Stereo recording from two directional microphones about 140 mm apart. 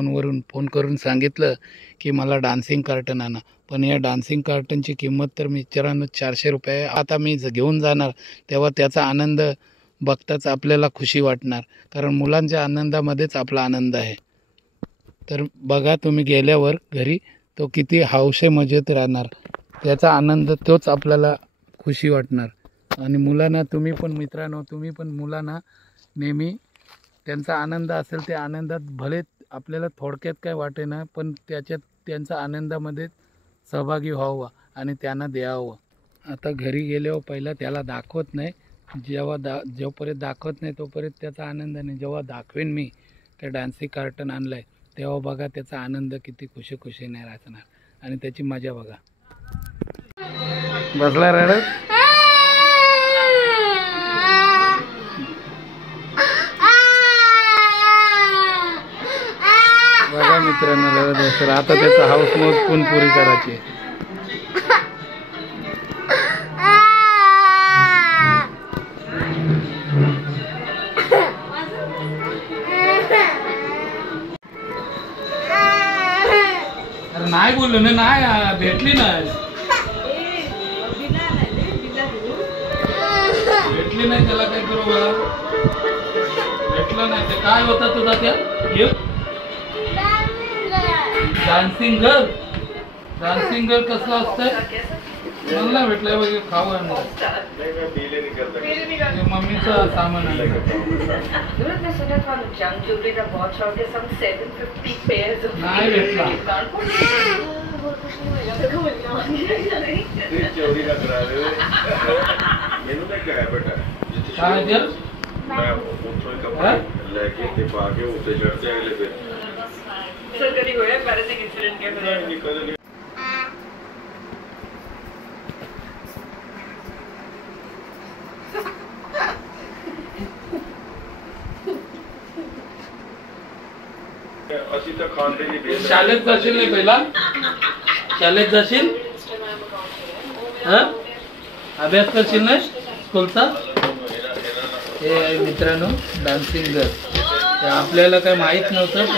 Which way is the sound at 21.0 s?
30° right (ahead or behind).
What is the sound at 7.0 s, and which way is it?
Speech, 50° right (ahead or behind).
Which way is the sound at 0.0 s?
15° right (ahead or behind).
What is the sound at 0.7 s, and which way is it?
Speech, 30° right (ahead or behind).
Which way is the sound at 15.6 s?
60° right (ahead or behind).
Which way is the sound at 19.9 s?
20° right (ahead or behind).